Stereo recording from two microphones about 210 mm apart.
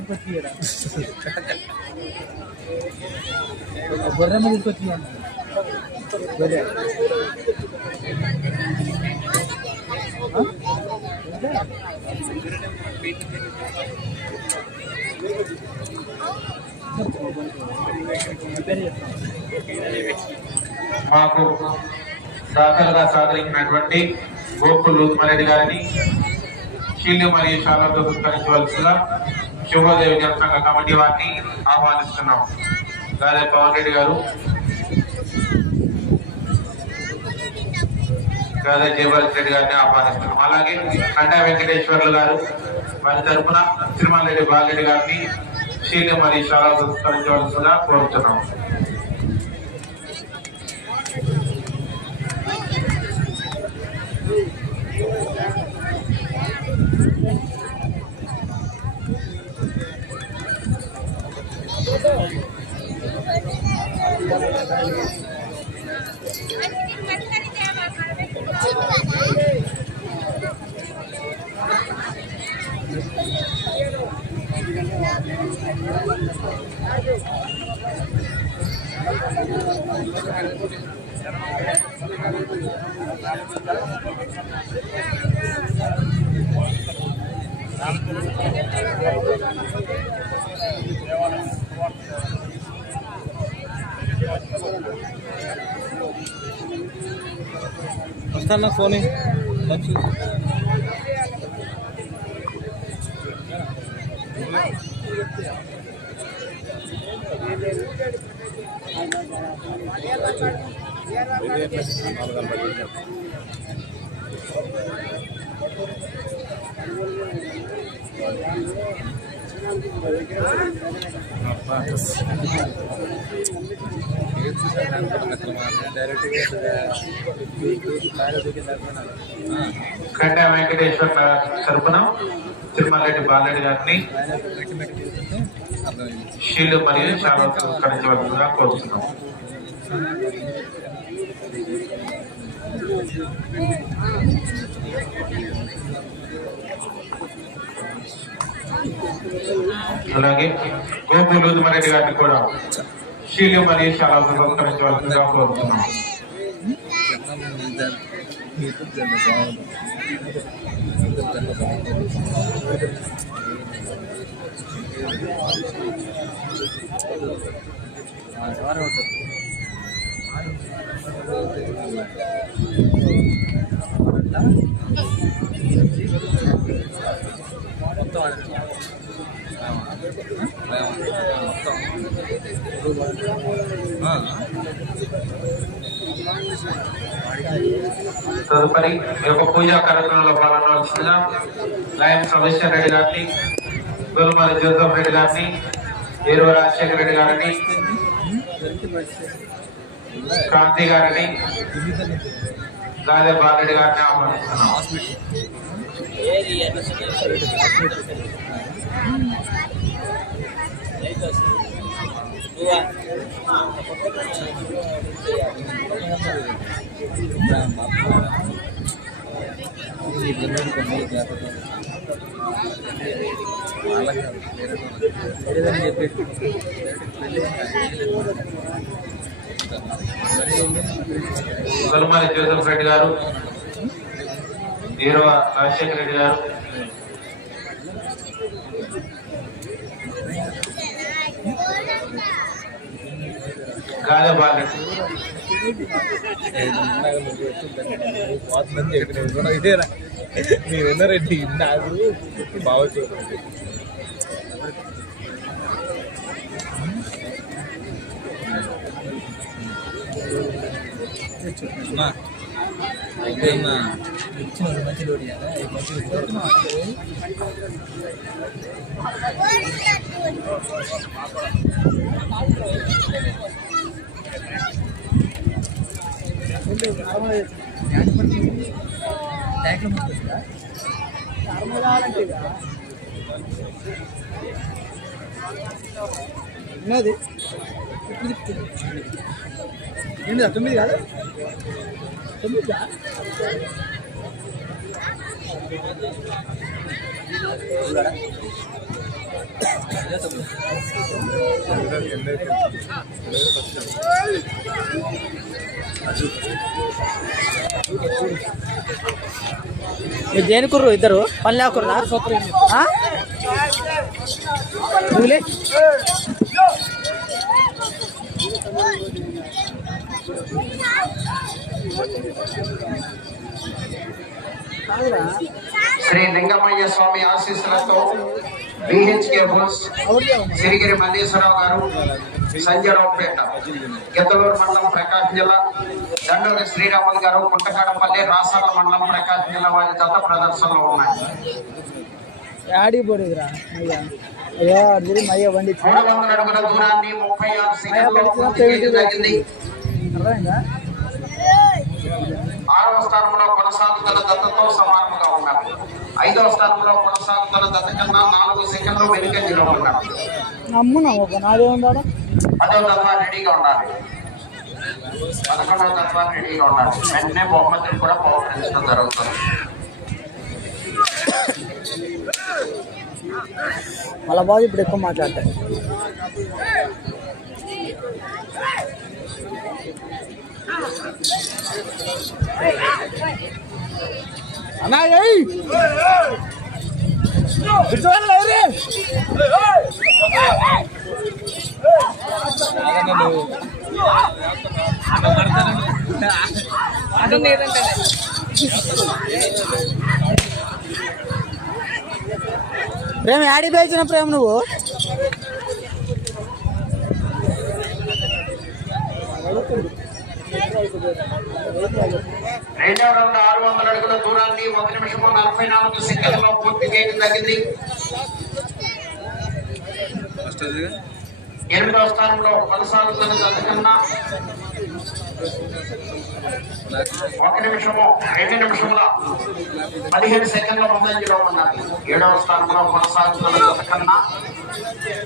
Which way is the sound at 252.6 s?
60° right (ahead or behind).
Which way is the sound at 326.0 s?
50° right (ahead or behind).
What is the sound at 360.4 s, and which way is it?
Speech, 40° left (ahead or behind).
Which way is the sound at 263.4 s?
55° right (ahead or behind).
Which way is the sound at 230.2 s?
45° right (ahead or behind).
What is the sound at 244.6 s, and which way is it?
A man's voice, 45° right (ahead or behind).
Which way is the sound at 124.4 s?
55° right (ahead or behind).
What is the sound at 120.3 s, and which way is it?
A man's voice, 50° right (ahead or behind).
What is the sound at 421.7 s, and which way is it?
A man's voice, 50° left (ahead or behind).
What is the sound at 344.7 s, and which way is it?
Speech, 40° left (ahead or behind).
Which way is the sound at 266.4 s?
40° right (ahead or behind).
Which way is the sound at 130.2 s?
55° left (ahead or behind).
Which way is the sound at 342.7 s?
50° left (ahead or behind).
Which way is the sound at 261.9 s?
55° right (ahead or behind).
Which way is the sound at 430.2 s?
45° left (ahead or behind).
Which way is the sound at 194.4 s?
55° left (ahead or behind).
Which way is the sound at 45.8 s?
50° left (ahead or behind).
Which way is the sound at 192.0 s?
50° left (ahead or behind).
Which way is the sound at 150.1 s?
55° left (ahead or behind).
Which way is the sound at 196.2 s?
55° left (ahead or behind).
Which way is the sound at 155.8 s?
40° right (ahead or behind).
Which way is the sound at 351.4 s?
40° left (ahead or behind).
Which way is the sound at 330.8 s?
50° right (ahead or behind).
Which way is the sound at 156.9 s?
40° right (ahead or behind).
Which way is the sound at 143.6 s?
50° right (ahead or behind).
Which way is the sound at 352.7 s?
50° right (ahead or behind).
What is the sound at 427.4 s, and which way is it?
A man's voice, 50° left (ahead or behind).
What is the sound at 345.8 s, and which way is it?
A man's voice, 50° right (ahead or behind).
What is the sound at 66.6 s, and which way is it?
Vehicle, 50° right (ahead or behind).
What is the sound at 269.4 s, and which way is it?
Speech, 45° right (ahead or behind).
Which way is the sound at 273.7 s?
55° right (ahead or behind).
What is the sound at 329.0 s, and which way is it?
A man's voice, 50° right (ahead or behind).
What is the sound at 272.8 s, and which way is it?
Speech, 45° right (ahead or behind).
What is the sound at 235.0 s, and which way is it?
A man's voice, 55° left (ahead or behind).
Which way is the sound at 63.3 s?
45° right (ahead or behind).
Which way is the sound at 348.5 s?
50° left (ahead or behind).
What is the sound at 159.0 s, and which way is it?
Speech, 45° right (ahead or behind).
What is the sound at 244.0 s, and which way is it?
A man's voice, 55° left (ahead or behind).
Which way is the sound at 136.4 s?
55° left (ahead or behind).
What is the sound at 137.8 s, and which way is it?
A man's voice, 50° left (ahead or behind).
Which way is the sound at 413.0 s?
50° left (ahead or behind).